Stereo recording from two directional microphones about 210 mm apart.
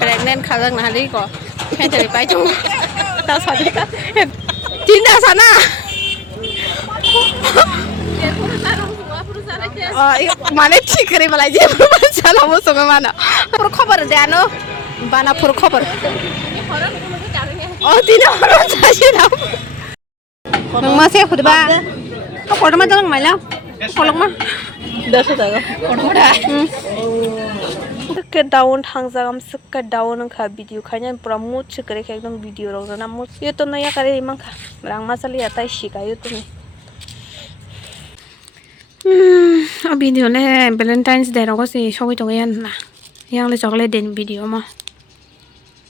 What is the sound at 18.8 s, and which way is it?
Speech, 30° left (ahead or behind).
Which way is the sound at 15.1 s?
40° left (ahead or behind).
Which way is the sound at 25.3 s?
25° right (ahead or behind).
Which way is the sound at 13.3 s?
10° left (ahead or behind).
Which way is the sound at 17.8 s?
35° left (ahead or behind).